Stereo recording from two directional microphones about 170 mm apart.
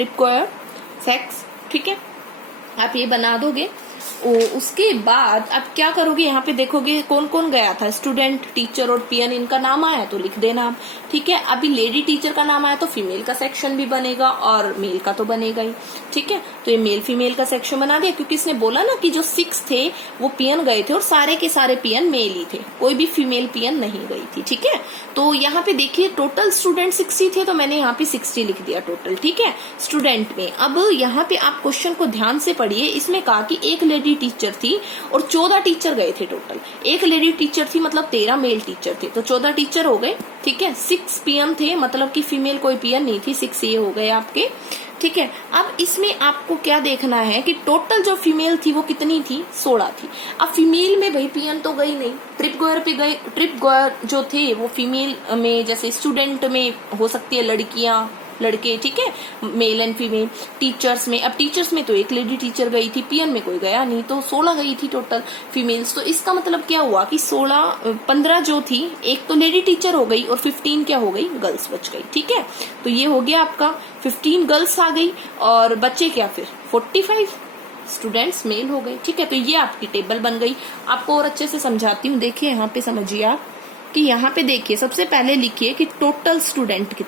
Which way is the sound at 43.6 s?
35° right (ahead or behind).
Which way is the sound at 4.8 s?
55° right (ahead or behind).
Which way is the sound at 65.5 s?
30° right (ahead or behind).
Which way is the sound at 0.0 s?
35° right (ahead or behind).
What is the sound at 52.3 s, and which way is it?
A woman's voice, 20° right (ahead or behind).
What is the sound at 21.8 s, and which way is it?
A woman's voice, 40° right (ahead or behind).